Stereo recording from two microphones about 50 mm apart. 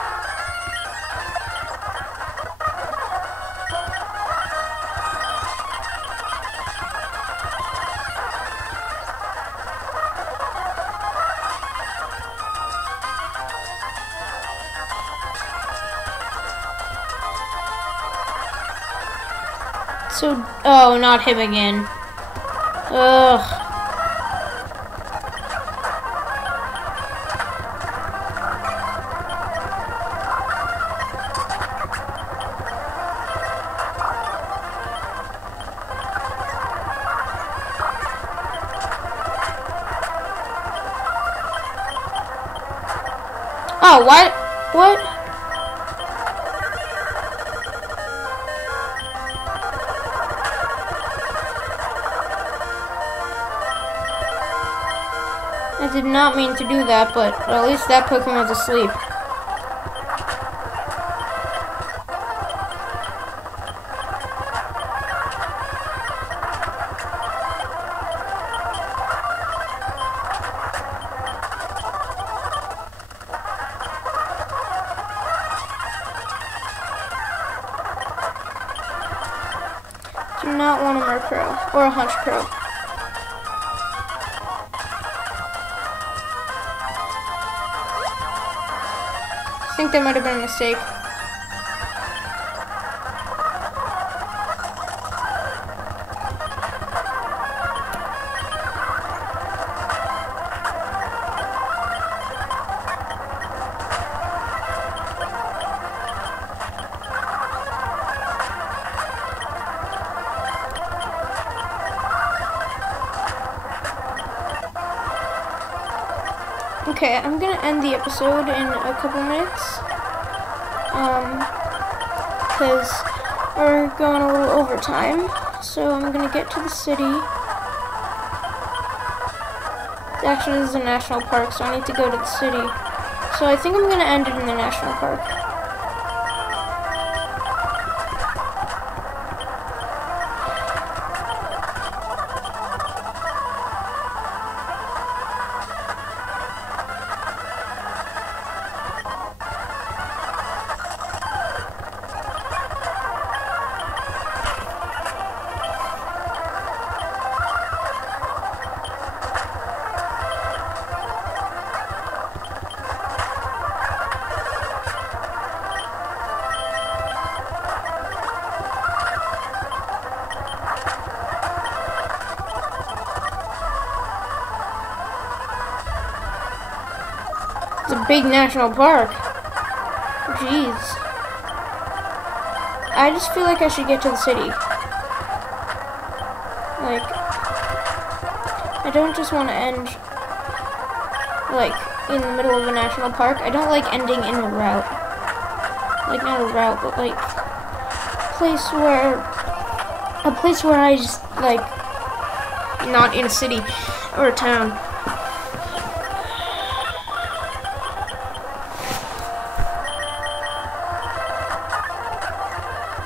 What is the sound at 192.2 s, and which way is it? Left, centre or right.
Music, left.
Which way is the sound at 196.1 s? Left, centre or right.
Centre.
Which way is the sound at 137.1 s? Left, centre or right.
Left.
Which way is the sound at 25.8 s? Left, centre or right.
Left.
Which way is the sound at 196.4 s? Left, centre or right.
Left.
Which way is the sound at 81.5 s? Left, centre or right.
Centre.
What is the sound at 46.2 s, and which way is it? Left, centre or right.
Telephone, left.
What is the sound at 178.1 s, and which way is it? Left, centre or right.
A woman's voice, centre.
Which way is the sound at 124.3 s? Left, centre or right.
Left.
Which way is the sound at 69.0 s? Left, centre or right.
Left.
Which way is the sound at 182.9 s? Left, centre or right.
Centre.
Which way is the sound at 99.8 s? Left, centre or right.
Left.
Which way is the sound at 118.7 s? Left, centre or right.
Centre.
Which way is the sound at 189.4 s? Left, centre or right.
Centre.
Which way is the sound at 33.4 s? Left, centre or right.
Left.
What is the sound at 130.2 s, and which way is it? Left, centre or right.
A woman's voice, centre.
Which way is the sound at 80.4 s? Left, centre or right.
Centre.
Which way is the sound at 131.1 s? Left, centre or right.
Left.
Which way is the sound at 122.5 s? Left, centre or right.
Centre.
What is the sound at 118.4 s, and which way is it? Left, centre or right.
Chicken, centre.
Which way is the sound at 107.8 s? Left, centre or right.
Left.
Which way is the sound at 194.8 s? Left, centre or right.
Left.